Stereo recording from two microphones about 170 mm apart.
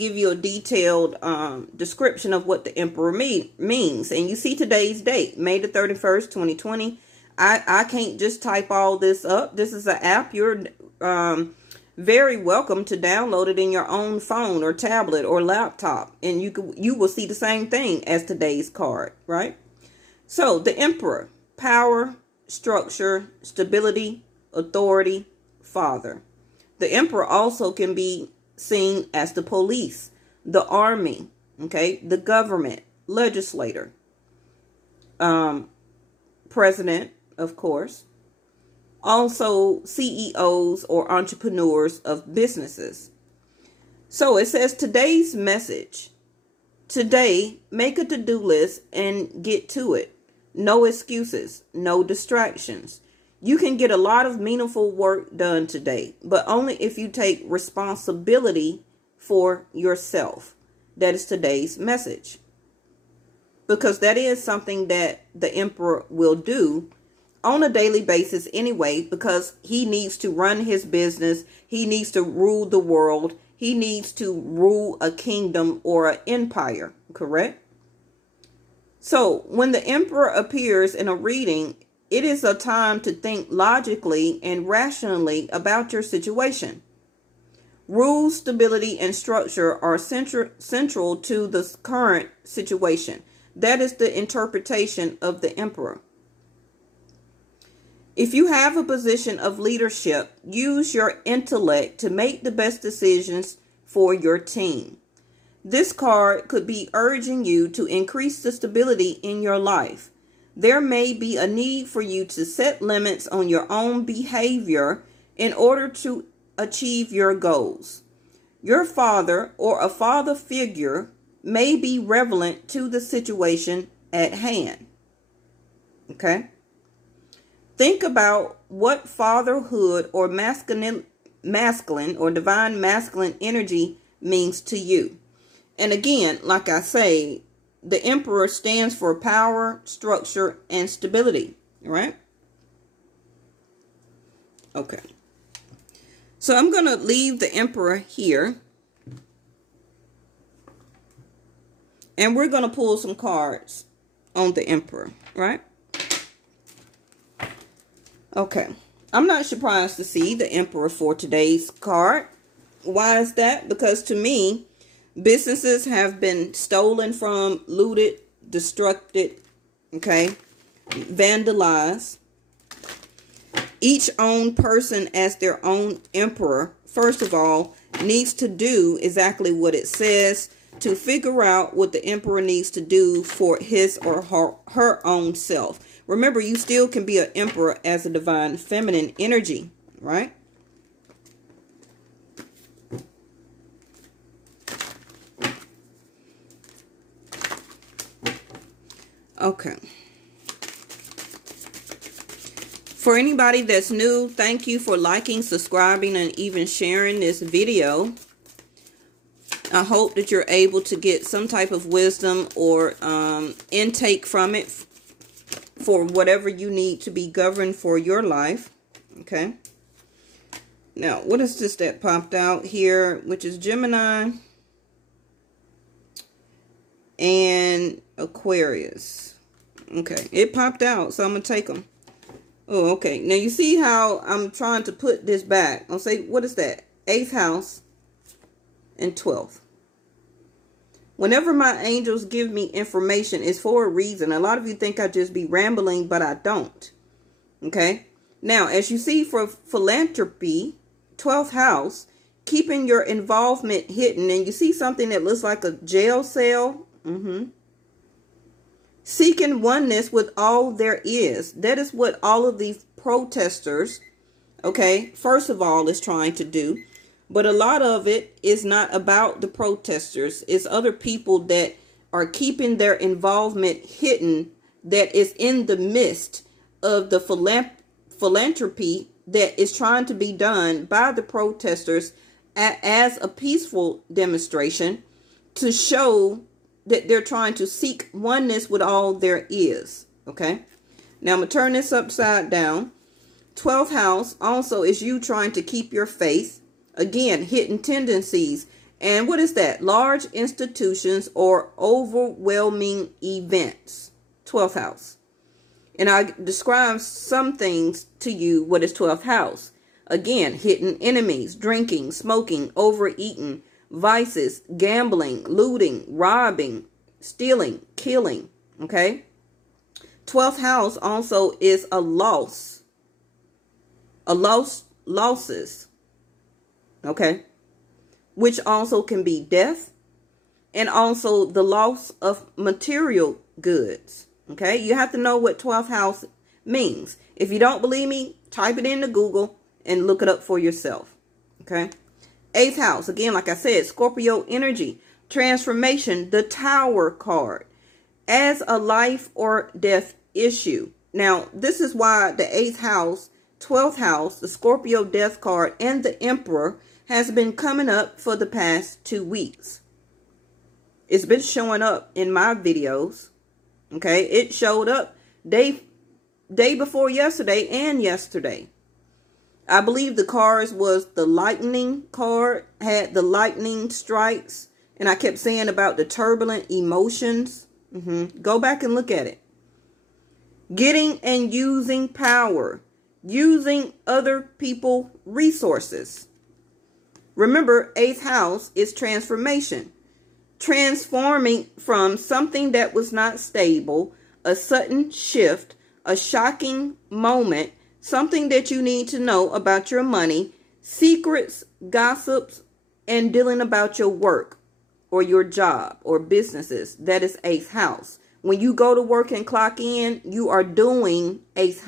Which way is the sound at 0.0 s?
30° right (ahead or behind).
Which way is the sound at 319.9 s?
20° right (ahead or behind).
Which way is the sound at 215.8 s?
65° right (ahead or behind).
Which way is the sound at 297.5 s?
20° right (ahead or behind).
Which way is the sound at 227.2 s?
50° right (ahead or behind).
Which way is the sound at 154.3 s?
55° right (ahead or behind).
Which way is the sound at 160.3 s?
50° right (ahead or behind).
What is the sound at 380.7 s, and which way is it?
Speech, 15° right (ahead or behind).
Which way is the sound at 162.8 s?
35° right (ahead or behind).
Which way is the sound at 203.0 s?
65° right (ahead or behind).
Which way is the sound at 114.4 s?
20° right (ahead or behind).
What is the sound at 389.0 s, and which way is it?
Speech, 15° right (ahead or behind).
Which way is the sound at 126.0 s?
15° right (ahead or behind).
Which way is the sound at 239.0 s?
20° right (ahead or behind).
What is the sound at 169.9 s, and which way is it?
Speech, 50° right (ahead or behind).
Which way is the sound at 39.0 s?
20° right (ahead or behind).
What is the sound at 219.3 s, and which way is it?
Speech, 65° right (ahead or behind).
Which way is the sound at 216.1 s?
90° right.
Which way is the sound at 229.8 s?
65° right (ahead or behind).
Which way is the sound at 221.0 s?
50° right (ahead or behind).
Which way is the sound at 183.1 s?
50° right (ahead or behind).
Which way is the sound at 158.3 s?
30° right (ahead or behind).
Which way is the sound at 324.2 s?
15° right (ahead or behind).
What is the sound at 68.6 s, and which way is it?
Speech, 15° right (ahead or behind).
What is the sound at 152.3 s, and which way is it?
Speech, 45° right (ahead or behind).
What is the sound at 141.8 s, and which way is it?
Speech, 45° right (ahead or behind).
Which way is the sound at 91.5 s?
15° right (ahead or behind).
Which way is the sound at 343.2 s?
15° right (ahead or behind).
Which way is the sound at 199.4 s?
60° right (ahead or behind).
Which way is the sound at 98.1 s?
20° right (ahead or behind).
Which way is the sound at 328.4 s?
15° right (ahead or behind).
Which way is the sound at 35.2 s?
20° right (ahead or behind).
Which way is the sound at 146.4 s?
75° right (ahead or behind).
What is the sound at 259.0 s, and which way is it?
Speech, 20° right (ahead or behind).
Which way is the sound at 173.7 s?
50° right (ahead or behind).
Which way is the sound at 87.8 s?
15° right (ahead or behind).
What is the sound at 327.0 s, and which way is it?
Speech, 15° right (ahead or behind).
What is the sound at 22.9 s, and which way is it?
Speech, 20° right (ahead or behind).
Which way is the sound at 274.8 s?
25° right (ahead or behind).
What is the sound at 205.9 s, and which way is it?
Speech, 55° right (ahead or behind).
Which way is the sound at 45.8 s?
15° right (ahead or behind).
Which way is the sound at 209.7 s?
65° right (ahead or behind).